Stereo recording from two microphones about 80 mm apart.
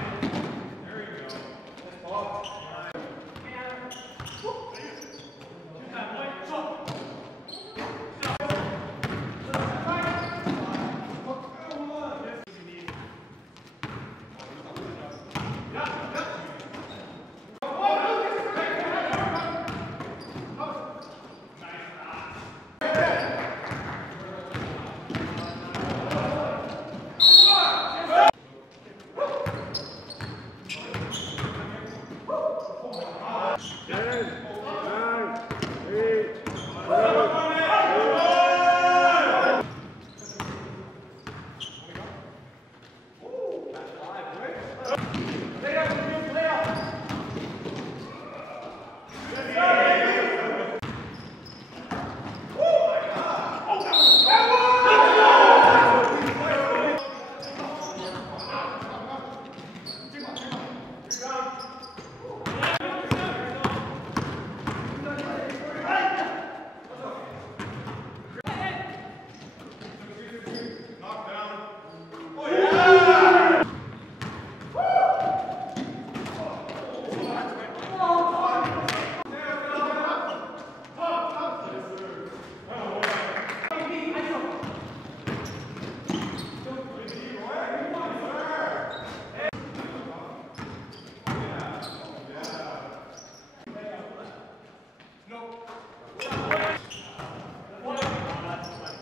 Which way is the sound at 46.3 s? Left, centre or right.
Right.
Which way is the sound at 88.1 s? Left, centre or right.
Centre.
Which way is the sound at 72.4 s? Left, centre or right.
Centre.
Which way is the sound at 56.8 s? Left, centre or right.
Centre.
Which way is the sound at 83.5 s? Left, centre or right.
Centre.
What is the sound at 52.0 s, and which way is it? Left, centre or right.
Clip-clop, centre.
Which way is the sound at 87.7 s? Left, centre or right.
Centre.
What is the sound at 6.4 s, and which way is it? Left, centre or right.
Basketball bounce, centre.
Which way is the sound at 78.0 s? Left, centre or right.
Centre.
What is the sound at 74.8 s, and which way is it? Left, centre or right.
Bird, centre.